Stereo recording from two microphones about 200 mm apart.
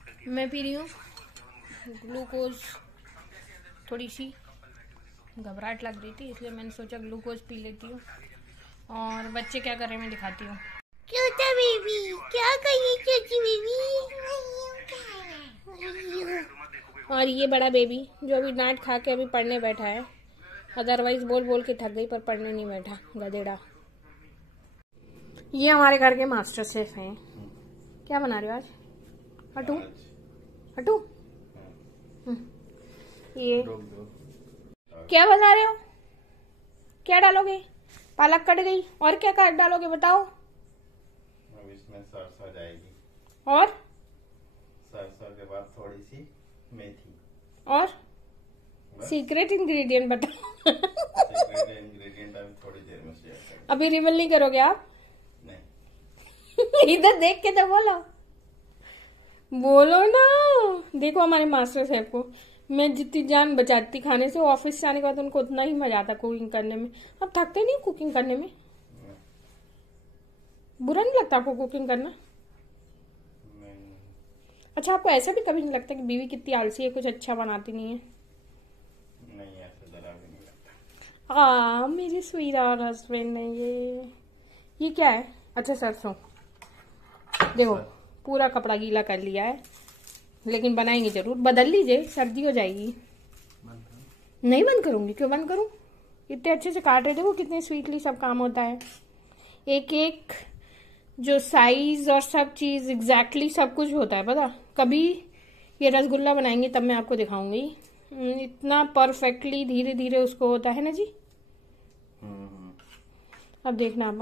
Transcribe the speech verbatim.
मैं पी रही हूँ ग्लूकोज। थोड़ी सी घबराहट लग रही थी इसलिए मैंने सोचा ग्लूकोज पी लेती हूँ। और बच्चे क्या कर रहे हैं मैं दिखाती हूँ। छोटा बेबी क्या करिए छोटी बेबी। और ये बड़ा बेबी जो अभी डांट खा के अभी पढ़ने बैठा है, अदरवाइज बोल बोल के थक गई पर पढ़ने नहीं बैठा गधेड़ा। ये हमारे घर के मास्टर शेफ हैं। क्या बना रहे हो आज? हटू हटू ये क्या बना रहे हो? क्या डालोगे? पालक कट गई और क्या काट डालोगे बताओ? अब इसमें सरसों जाएगी और सरसों के बाद थोड़ी सी मेथी और सीक्रेट इंग्रेडिएंट बताओ। सीक्रेट इंग्रेडिएंट अभी थोड़ी देर में शेयर करेंगे। अभी रिवील नहीं करोगे आप? नहीं। इधर देख के तो बोलो बोलो ना। देखो हमारे मास्टर साहब को मैं जितनी जान बचाती खाने से, ऑफिस से आने के बाद उनको उतना ही मजा आता कुकिंग करने में। अब थकते नहीं कुकिंग करने में? बुरा नहीं लगता आपको कुकिंग करना? अच्छा आपको ऐसा भी कभी नहीं लगता कि बीवी कितनी आलसी है, कुछ अच्छा बनाती नहीं है? नहीं ऐसा जरा भी नहीं लगता। आ मेरी स्वीट और हस्बैंड है ये। ये क्या है? अच्छा सरसों। देखो पूरा कपड़ा गीला कर लिया है लेकिन बनाएंगे जरूर। बदल लीजिए सर्दी हो जाएगी। बंद नहीं बंद करूंगी। क्यों बंद करूं? इतने अच्छे से काट रहे थे वो, कितने स्वीटली सब काम होता है। एक एक जो साइज और सब चीज एग्जैक्टली सब कुछ होता है पता। कभी ये रसगुल्ला बनाएंगे तब मैं आपको दिखाऊंगी। इतना परफेक्टली धीरे धीरे उसको होता है ना जी। अब देखना आप।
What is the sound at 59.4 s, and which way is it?
A woman's voice, 30° left (ahead or behind).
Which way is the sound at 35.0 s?
25° left (ahead or behind).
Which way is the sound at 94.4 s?
50° left (ahead or behind).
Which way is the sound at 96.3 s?
30° left (ahead or behind).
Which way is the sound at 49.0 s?
30° left (ahead or behind).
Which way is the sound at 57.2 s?
30° left (ahead or behind).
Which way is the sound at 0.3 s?
15° left (ahead or behind).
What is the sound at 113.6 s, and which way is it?
A woman's voice, 25° left (ahead or behind).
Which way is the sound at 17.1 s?
25° left (ahead or behind).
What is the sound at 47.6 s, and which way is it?
A woman's voice, 30° left (ahead or behind).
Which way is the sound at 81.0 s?
25° left (ahead or behind).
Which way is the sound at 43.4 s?
30° left (ahead or behind).